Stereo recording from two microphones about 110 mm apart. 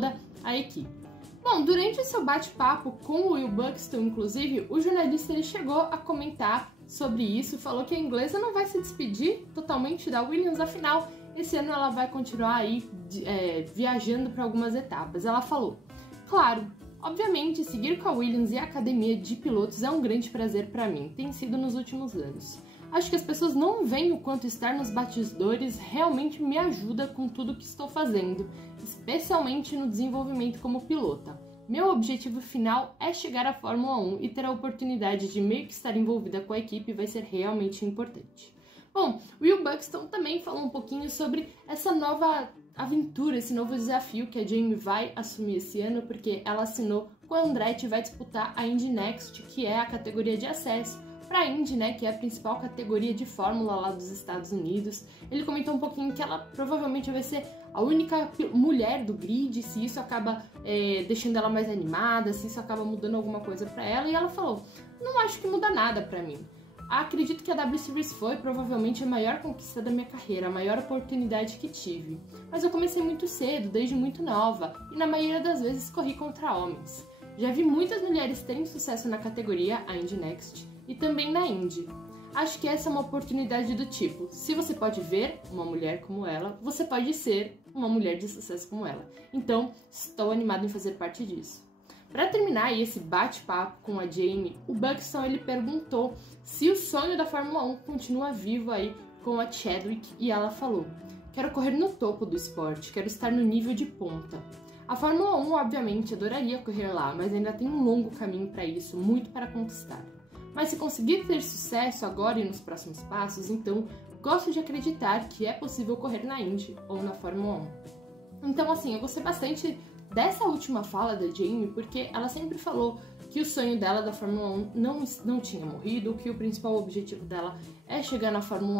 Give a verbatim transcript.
a equipe. Bom, durante o seu bate-papo com o Will Buxton, inclusive, o jornalista ele chegou a comentar sobre isso, falou que a inglesa não vai se despedir totalmente da Williams, afinal, esse ano ela vai continuar aí é, viajando para algumas etapas. Ela falou: claro, obviamente, seguir com a Williams e a academia de pilotos é um grande prazer para mim, tem sido nos últimos anos. Acho que as pessoas não veem o quanto estar nos bastidores realmente me ajuda com tudo que estou fazendo, especialmente no desenvolvimento como pilota. Meu objetivo final é chegar à Fórmula um e ter a oportunidade de meio que estar envolvida com a equipe vai ser realmente importante. Bom, Will Buxton também falou um pouquinho sobre essa nova aventura, esse novo desafio que a Jamie vai assumir esse ano, porque ela assinou com a Andretti e vai disputar a Indy Next, que é a categoria de acesso para a Indy, né, que é a principal categoria de Fórmula lá dos Estados Unidos. Ele comentou um pouquinho que ela provavelmente vai ser a única mulher do grid, se isso acaba é, deixando ela mais animada, se isso acaba mudando alguma coisa para ela, e ela falou: não acho que muda nada para mim. Acredito que a W Series foi provavelmente a maior conquista da minha carreira, a maior oportunidade que tive. Mas eu comecei muito cedo, desde muito nova, e na maioria das vezes corri contra homens. Já vi muitas mulheres terem sucesso na categoria, a Indy Next, e também na Indy. Acho que essa é uma oportunidade do tipo, se você pode ver uma mulher como ela, você pode ser uma mulher de sucesso como ela. Então, estou animado em fazer parte disso. Para terminar esse bate-papo com a Jamie, o Buxton ele perguntou se o sonho da Fórmula um continua vivo aí com a Chadwick, e ela falou: quero correr no topo do esporte, quero estar no nível de ponta. A Fórmula um, obviamente, adoraria correr lá, mas ainda tem um longo caminho para isso, muito para conquistar. Mas se conseguir ter sucesso agora e nos próximos passos, então gosto de acreditar que é possível correr na Indy ou na Fórmula um. Então, assim, eu gostei bastante dessa última fala da Jamie, porque ela sempre falou que o sonho dela da Fórmula um não, não tinha morrido, que o principal objetivo dela é chegar na Fórmula um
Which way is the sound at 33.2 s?
45° left (ahead or behind).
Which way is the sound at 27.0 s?
Centre (ahead or behind).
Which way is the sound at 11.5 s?
40° left (ahead or behind).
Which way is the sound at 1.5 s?
40° left (ahead or behind).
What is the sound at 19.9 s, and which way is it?
A woman's voice, 35° left (ahead or behind).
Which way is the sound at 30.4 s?
Centre (ahead or behind).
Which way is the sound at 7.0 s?
45° left (ahead or behind).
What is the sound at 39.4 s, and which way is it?
A woman's voice, 40° left (ahead or behind).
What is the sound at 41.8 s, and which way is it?
A woman's voice, 45° left (ahead or behind).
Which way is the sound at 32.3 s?
30° left (ahead or behind).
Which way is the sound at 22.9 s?
40° left (ahead or behind).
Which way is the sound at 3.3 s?
50° left (ahead or behind).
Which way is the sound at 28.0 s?
50° left (ahead or behind).